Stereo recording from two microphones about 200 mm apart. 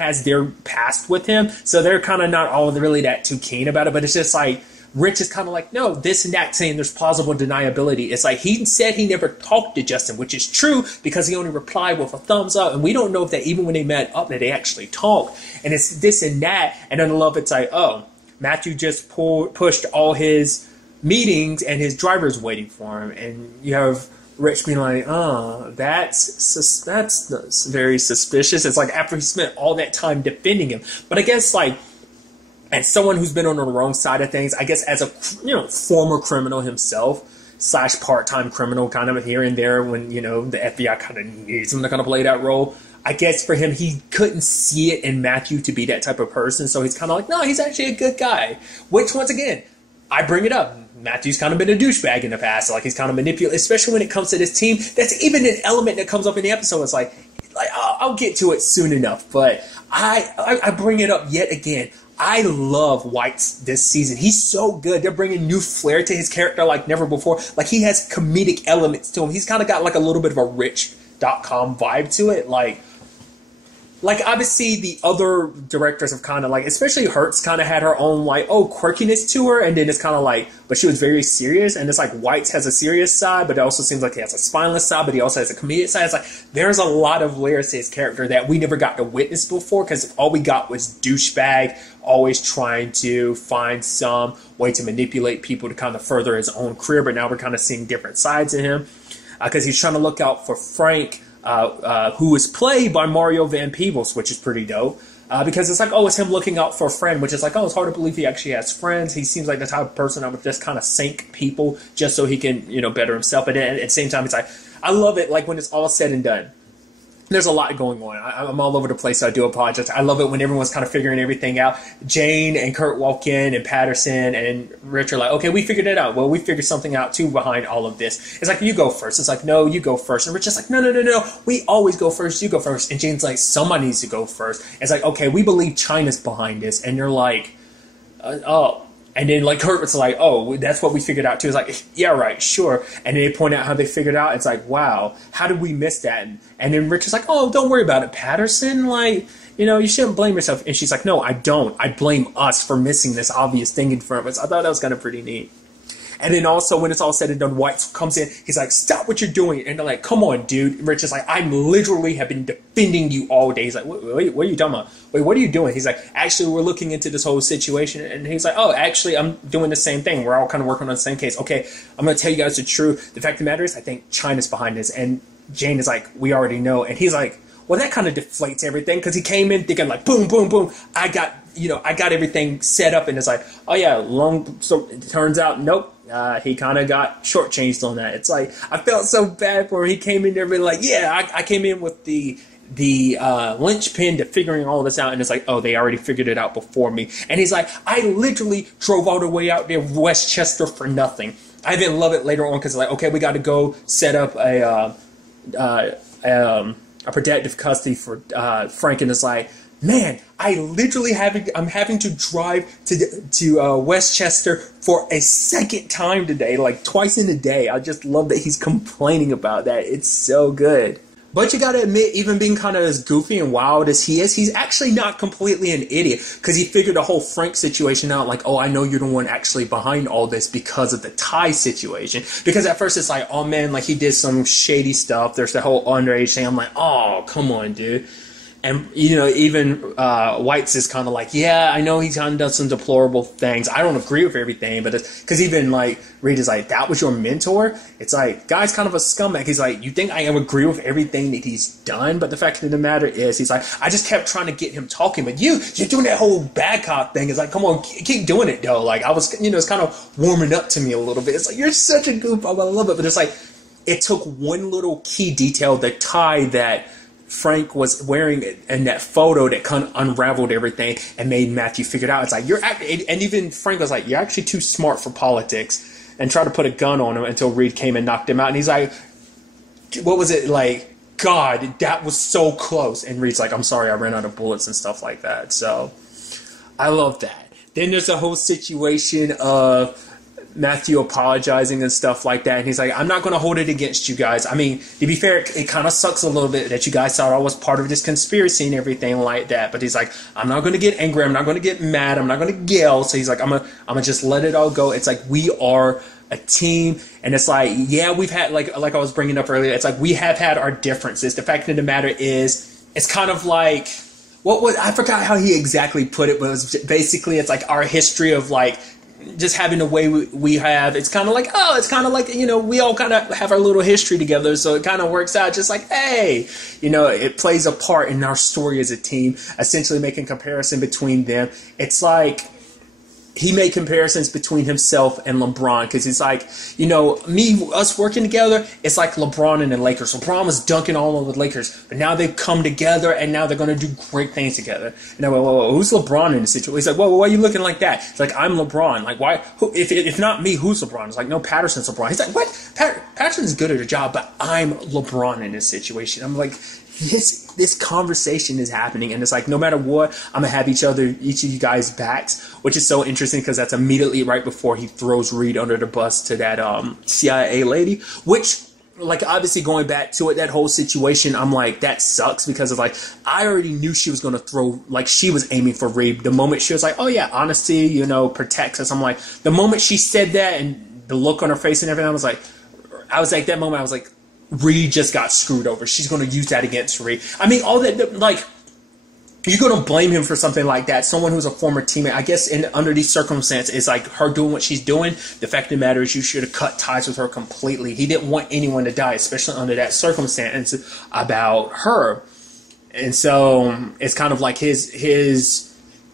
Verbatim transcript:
has their past with him, so they're kind of not all really that too keen about it. But it's just like Rich is kind of like, no, this and that, saying there's plausible deniability. It's like he said he never talked to Justin, which is true because he only replied with a thumbs up, and we don't know if that even when they met up that they actually talked. And it's this and that, and then I love it's like, oh, Matthew just pulled pushed all his meetings and his driver's waiting for him, and you have Rich being like, oh, that's that's, that's very suspicious. It's like after he spent all that time defending him. But I guess like, as someone who's been on the wrong side of things, I guess as a you know former criminal himself, slash part-time criminal kind of here and there when, you know, the F B I kind of needs him to kind of play that role, I guess for him, he couldn't see it in Matthew to be that type of person. So he's kind of like, no, he's actually a good guy. Which, once again, I bring it up. Matthew's kind of been a douchebag in the past. Like, he's kind of manipulative, especially when it comes to this team. That's even an element that comes up in the episode. It's like, like I'll, I'll get to it soon enough. But I, I, I bring it up yet again. I love White's this season. He's so good. They're bringing new flair to his character like never before. Like, he has comedic elements to him. He's kind of got like a little bit of a Rich dot com vibe to it. Like, like obviously the other directors have kind of like, especially Hertz kind of had her own like, oh, quirkiness to her. And then it's kind of like, but she was very serious. And it's like White's has a serious side, but it also seems like he has a spineless side, but he also has a comedic side. It's like, there's a lot of layers to his character that we never got to witness before, because all we got was douchebag, always trying to find some way to manipulate people to kind of further his own career. But now we're kind of seeing different sides of him, because uh, he's trying to look out for Frank, uh, uh, who is played by Mario Van Peebles, which is pretty dope. Uh, because it's like, oh, it's him looking out for a friend, which is like, oh, it's hard to believe he actually has friends. He seems like the type of person that would just kind of sink people just so he can, you know, better himself. But at the same time, it's like, I love it, like, when it's all said and done. There's a lot going on. I, I'm all over the place, so I do apologize. I love it when everyone's kind of figuring everything out. Jane and Kurt walk in, and Patterson and Rich are like, okay, we figured it out. Well, we figured something out, too, behind all of this. It's like, you go first. It's like, no, you go first. And Rich is like, no, no, no, no. We always go first. You go first. And Jane's like, somebody needs to go first. It's like, okay, we believe China's behind this. And they're like, uh, oh. And then, like, Kurt was like, oh, that's what we figured out, too. It's like, yeah, right, sure. And then they point out how they figured out. It's like, wow, how did we miss that? And, and then Rich is like, oh, don't worry about it, Patterson. Like, you know, you shouldn't blame yourself. And she's like, no, I don't. I blame us for missing this obvious thing in front of us. I thought that was kind of pretty neat. And then also, when it's all said and done, White comes in. He's like, stop what you're doing. And they're like, come on, dude. Rich is like, I literally have been defending you all day. He's like, wait, wait, what are you talking about? Wait, what are you doing? He's like, actually, we're looking into this whole situation. And he's like, oh, actually, I'm doing the same thing. We're all kind of working on the same case. Okay, I'm going to tell you guys the truth. The fact of the matter is, I think China's behind this. And Jane is like, we already know. And he's like, well, that kind of deflates everything, because he came in thinking like, boom, boom, boom. I got, you know, I got everything set up. And it's like, oh, yeah, long. So it turns out, nope. Uh, he kind of got shortchanged on that. It's like, I felt so bad for him. He came in there being like, yeah, I, I came in with the the uh, linchpin to figuring all this out. And it's like, oh, they already figured it out before me. And he's like, I literally drove all the way out there Westchester for nothing. I even love it later on, because like, okay, we got to go set up a... Uh, uh, um, a protective custody for uh, Frank, and it's like, man, I literally having I'm having to drive to to uh, Westchester for a second time today, like twice in a day. I just love that he's complaining about that. It's so good. But you gotta admit, even being kind of as goofy and wild as he is, he's actually not completely an idiot, because he figured the whole Frank situation out, like, oh, I know you're the one actually behind all this because of the Ty situation. Because at first it's like, oh man, like he did some shady stuff. There's the whole underage thing. I'm like, oh, come on, dude. And, you know, even uh, White's is kind of like, yeah, I know he's kind of done some deplorable things. I don't agree with everything, but it's because even, like, Reed is like, that was your mentor? It's like, guy's kind of a scumbag. He's like, you think I agree with everything that he's done? But the fact of the matter is, he's like, I just kept trying to get him talking. But you, you're doing that whole bad cop thing. It's like, come on, keep doing it, though. Like, I was, you know, it's kind of warming up to me a little bit. It's like, you're such a goofball. I love it. But it's like, it took one little key detail, the tie that Frank was wearing in that photo that kind of unraveled everything and made Matthew figure it out. It's like, you're act and even Frank was like, you're actually too smart for politics, and tried to put a gun on him until Reed came and knocked him out. And he's like, what was it like? God, that was so close. And Reed's like, I'm sorry, I ran out of bullets and stuff like that. So I love that. Then there's a whole situation of Matthew apologizing and stuff like that, and he's like, I'm not going to hold it against you guys. I mean, to be fair, it, it kind of sucks a little bit that you guys thought I was part of this conspiracy and everything like that, but he's like, I'm not going to get angry, I'm not going to get mad, I'm not going to yell. So he's like, I'm going I'm gonna just let it all go. It's like, we are a team, and it's like, yeah, we've had, like like I was bringing up earlier, it's like, we have had our differences. The fact of the matter is, it's kind of like, what was, I forgot how he exactly put it, but it was basically, it's like our history of, like, just having the way we, we have. It's kind of like, oh, it's kind of like, you know, we all kind of have our little history together, so it kind of works out just like, hey, you know, it plays a part in our story as a team, essentially making comparison between them. It's like, he made comparisons between himself and LeBron, because it's like, you know, me, us working together, it's like LeBron and the Lakers. LeBron was dunking all over the Lakers, but now they've come together, and now they're going to do great things together. And I went, whoa, whoa, who's LeBron in the situation? He's like, whoa, whoa, why are you looking like that? It's like, I'm LeBron. Like, why? Who, if, if not me, who's LeBron? It's like, no, Patterson's LeBron. He's like, what? Pat, Patterson's good at a job, but I'm LeBron in this situation. I'm like, this this conversation is happening, and it's like, no matter what, I'm gonna have each other, each of you guys' backs, which is so interesting because that's immediately right before he throws Reed under the bus to that um, C I A lady, which, like, obviously going back to it, that whole situation, I'm like, that sucks, because of, like, I already knew she was going to throw, like, she was aiming for Reed. The moment she was like, oh yeah, honesty, you know, protects us. I'm like, the moment she said that and the look on her face and everything, I was like, I was like, that moment, I was like, Reed just got screwed over. She's going to use that against Reed. I mean, all that, like, you're going to blame him for something like that. Someone who's a former teammate, I guess, in under these circumstances, it's like her doing what she's doing. The fact of the matter is, you should have cut ties with her completely. He didn't want anyone to die, especially under that circumstance about her. And so it's kind of like his his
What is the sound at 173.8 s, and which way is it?
Speech, 15° right (ahead or behind).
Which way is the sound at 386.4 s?
Centre (ahead or behind).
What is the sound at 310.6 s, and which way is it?
Speech, centre (ahead or behind).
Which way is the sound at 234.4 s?
15° left (ahead or behind).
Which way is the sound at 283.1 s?
15° right (ahead or behind).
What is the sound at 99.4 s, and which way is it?
Speech, 15° right (ahead or behind).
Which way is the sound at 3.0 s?
10° right (ahead or behind).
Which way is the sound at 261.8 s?
20° right (ahead or behind).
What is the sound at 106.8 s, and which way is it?
Speech, 15° right (ahead or behind).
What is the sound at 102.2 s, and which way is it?
Speech, centre (ahead or behind).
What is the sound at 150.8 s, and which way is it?
Speech, centre (ahead or behind).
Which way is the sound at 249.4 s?
Centre (ahead or behind).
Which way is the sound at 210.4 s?
Centre (ahead or behind).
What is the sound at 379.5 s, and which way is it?
Speech, 15° right (ahead or behind).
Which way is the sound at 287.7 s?
30° right (ahead or behind).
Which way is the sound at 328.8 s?
Centre (ahead or behind).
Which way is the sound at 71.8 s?
Centre (ahead or behind).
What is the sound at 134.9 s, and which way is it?
Speech, 15° right (ahead or behind).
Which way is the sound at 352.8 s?
Centre (ahead or behind).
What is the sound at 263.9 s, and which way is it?
Speech, 15° right (ahead or behind).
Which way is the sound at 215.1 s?
Centre (ahead or behind).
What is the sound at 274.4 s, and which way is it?
A man's voice, centre (ahead or behind).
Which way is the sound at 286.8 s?
20° right (ahead or behind).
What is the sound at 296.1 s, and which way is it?
Speech, centre (ahead or behind).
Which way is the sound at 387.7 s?
15° right (ahead or behind).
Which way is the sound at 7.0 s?
15° right (ahead or behind).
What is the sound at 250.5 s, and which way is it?
Speech, 15° right (ahead or behind).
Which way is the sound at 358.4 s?
Centre (ahead or behind).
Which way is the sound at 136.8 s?
Centre (ahead or behind).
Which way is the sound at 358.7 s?
15° right (ahead or behind).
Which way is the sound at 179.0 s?
Centre (ahead or behind).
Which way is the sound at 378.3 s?
15° right (ahead or behind).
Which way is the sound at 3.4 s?
Centre (ahead or behind).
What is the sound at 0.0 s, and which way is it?
Speech, 10° right (ahead or behind).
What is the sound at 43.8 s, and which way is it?
Speech, centre (ahead or behind).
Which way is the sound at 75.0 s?
15° right (ahead or behind).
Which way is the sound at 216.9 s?
20° right (ahead or behind).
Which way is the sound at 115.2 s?
15° right (ahead or behind).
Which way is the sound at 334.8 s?
15° right (ahead or behind).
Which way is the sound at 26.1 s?
Centre (ahead or behind).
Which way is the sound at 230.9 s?
Centre (ahead or behind).